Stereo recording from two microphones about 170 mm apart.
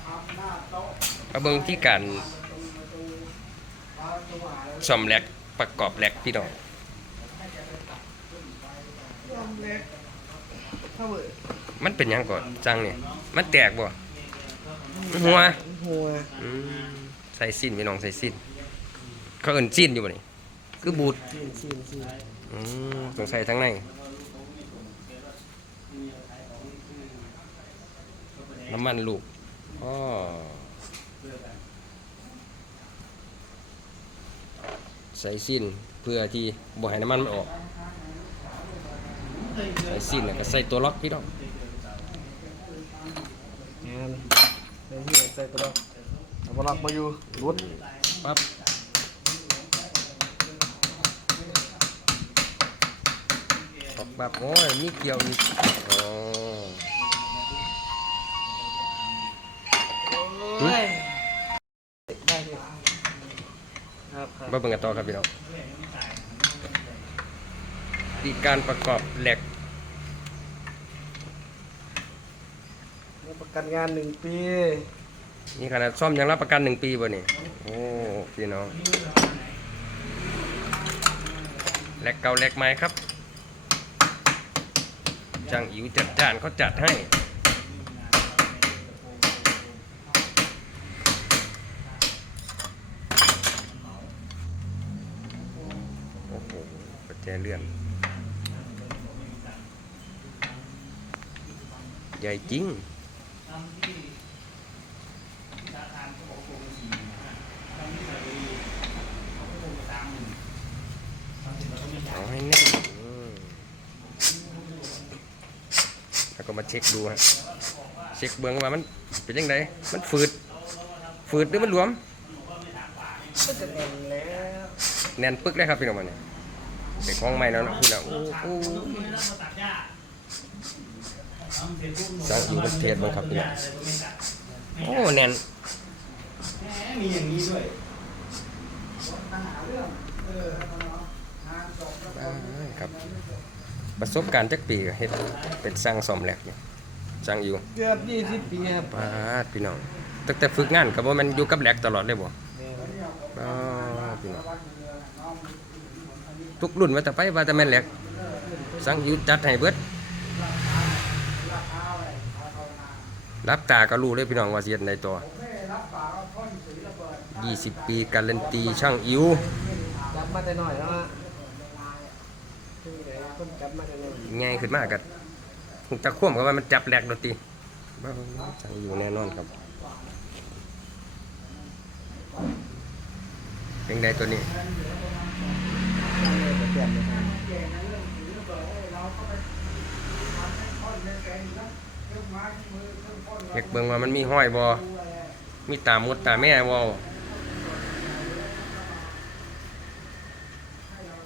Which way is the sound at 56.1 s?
20° left (ahead or behind).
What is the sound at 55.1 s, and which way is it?
Speech, 15° right (ahead or behind).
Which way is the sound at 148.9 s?
15° right (ahead or behind).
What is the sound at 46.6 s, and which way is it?
Speech, 10° left (ahead or behind).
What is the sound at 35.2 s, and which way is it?
Speech, 30° left (ahead or behind).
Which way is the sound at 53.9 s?
20° left (ahead or behind).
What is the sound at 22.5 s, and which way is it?
Speech, 15° left (ahead or behind).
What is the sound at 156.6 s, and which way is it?
Speech, 20° right (ahead or behind).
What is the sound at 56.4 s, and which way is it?
Music, 20° left (ahead or behind).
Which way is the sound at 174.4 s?
15° right (ahead or behind).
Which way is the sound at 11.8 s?
5° right (ahead or behind).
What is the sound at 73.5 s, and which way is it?
Speech, 15° left (ahead or behind).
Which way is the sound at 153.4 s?
20° right (ahead or behind).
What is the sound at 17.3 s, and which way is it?
Speech, 10° right (ahead or behind).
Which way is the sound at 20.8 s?
15° left (ahead or behind).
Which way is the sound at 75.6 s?
10° right (ahead or behind).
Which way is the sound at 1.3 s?
5° right (ahead or behind).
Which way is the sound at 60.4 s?
5° left (ahead or behind).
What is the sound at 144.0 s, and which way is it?
Speech, 20° right (ahead or behind).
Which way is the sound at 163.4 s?
20° right (ahead or behind).